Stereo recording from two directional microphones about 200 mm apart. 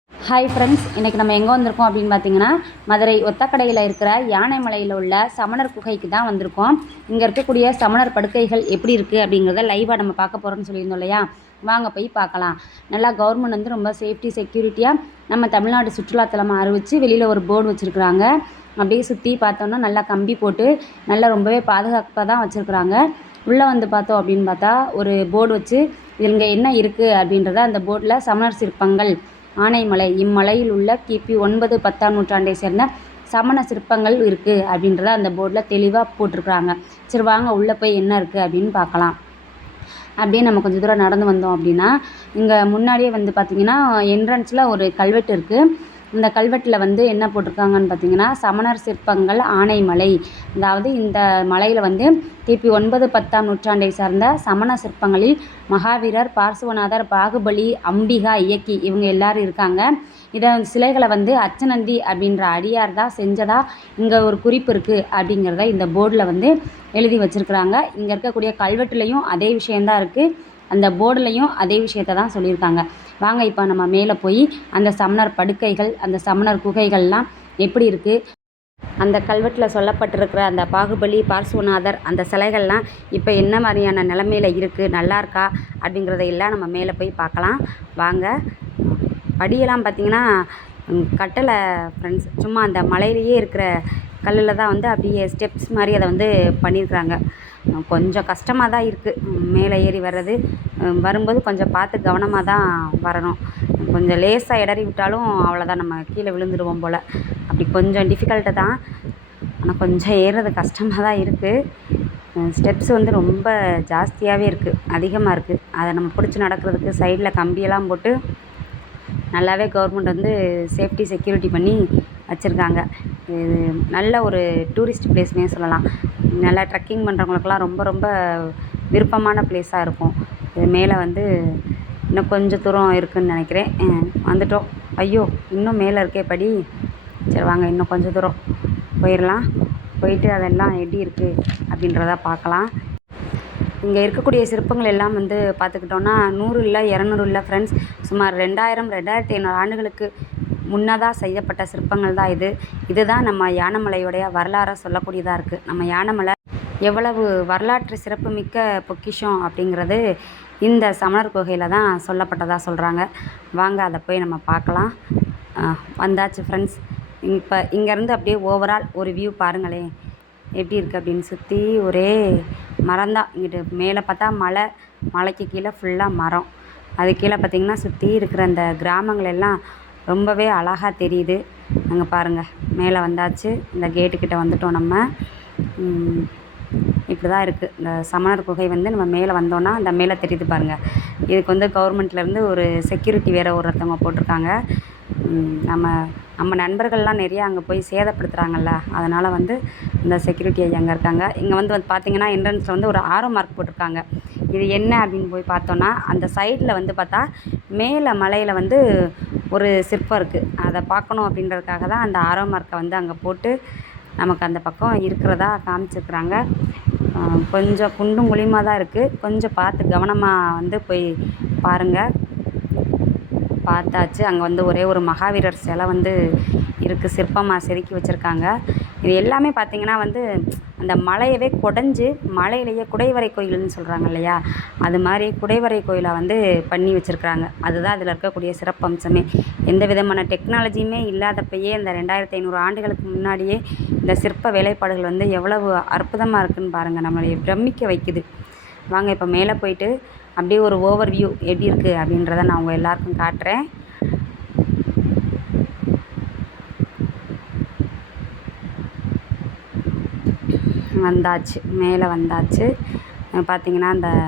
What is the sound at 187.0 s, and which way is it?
Speech, 15° left (ahead or behind).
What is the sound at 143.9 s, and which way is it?
Speech, 10° left (ahead or behind).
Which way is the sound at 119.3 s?
10° left (ahead or behind).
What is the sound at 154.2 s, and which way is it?
A woman's voice, 15° left (ahead or behind).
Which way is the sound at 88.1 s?
10° left (ahead or behind).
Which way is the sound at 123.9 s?
10° left (ahead or behind).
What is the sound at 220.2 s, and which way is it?
A woman's voice, 15° left (ahead or behind).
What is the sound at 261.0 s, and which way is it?
Speech, 10° left (ahead or behind).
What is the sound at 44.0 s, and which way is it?
A woman's voice, 20° left (ahead or behind).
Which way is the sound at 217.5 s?
10° left (ahead or behind).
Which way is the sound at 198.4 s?
10° left (ahead or behind).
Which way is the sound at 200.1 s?
15° left (ahead or behind).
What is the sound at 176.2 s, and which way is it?
Speech, 10° left (ahead or behind).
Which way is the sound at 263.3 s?
10° left (ahead or behind).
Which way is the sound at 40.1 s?
20° left (ahead or behind).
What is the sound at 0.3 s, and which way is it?
A woman's voice, 20° left (ahead or behind).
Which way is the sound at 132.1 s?
10° left (ahead or behind).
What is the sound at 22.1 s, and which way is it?
A woman's voice, 15° left (ahead or behind).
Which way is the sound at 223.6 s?
10° left (ahead or behind).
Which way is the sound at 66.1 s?
15° left (ahead or behind).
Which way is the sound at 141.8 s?
10° left (ahead or behind).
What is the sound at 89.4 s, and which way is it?
A woman's voice, 10° left (ahead or behind).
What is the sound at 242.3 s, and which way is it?
Speech, 10° left (ahead or behind).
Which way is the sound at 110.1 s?
10° left (ahead or behind).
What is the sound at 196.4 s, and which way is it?
Speech, 10° left (ahead or behind).